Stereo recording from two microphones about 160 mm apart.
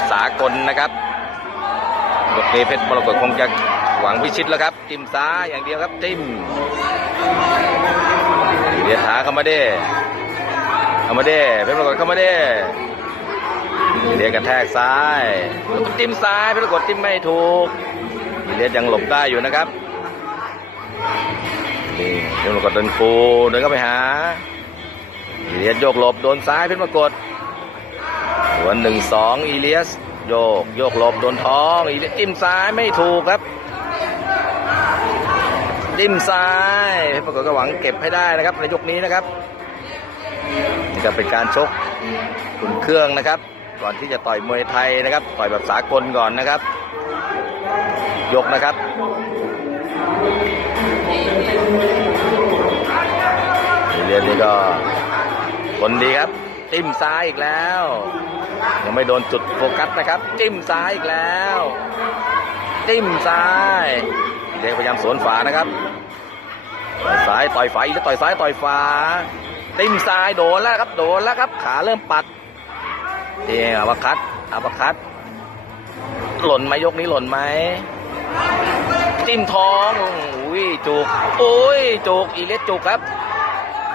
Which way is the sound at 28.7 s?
10° left (ahead or behind).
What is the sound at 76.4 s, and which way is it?
Speech, 10° left (ahead or behind).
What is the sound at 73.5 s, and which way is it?
Speech, 15° left (ahead or behind).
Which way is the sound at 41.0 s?
15° left (ahead or behind).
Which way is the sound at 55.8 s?
15° left (ahead or behind).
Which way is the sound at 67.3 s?
15° left (ahead or behind).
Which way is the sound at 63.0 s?
15° left (ahead or behind).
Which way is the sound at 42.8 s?
15° left (ahead or behind).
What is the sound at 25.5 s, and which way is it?
Speech, 15° left (ahead or behind).